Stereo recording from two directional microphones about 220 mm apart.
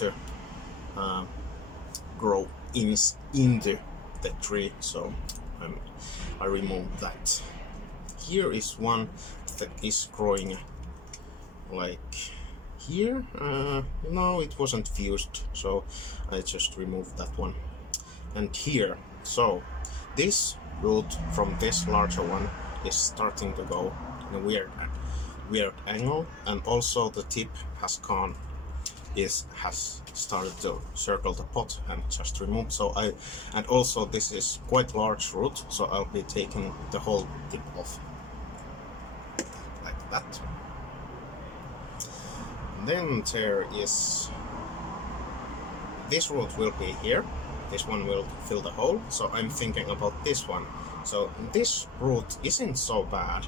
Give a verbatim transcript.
to uh, grow in, into the tree, so um, I remove that. Here is one that is growing like here. Uh, no, it wasn't fused, so I just removed that one. And here, so this root from this larger one is starting to go in a weird weird angle, and also the tip has gone is has started to circle the pot and just remove. So I and also this is quite large root, so I'll be taking the whole tip off like that. And then there is this root will be here. This one will fill the hole, so I'm thinking about this one. So this root isn't so bad,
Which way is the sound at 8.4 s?
25° left (ahead or behind).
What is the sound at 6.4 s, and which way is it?
Speech, 25° left (ahead or behind).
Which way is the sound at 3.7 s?
20° left (ahead or behind).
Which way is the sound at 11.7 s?
25° left (ahead or behind).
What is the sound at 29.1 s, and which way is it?
Speech, 25° left (ahead or behind).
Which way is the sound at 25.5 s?
25° left (ahead or behind).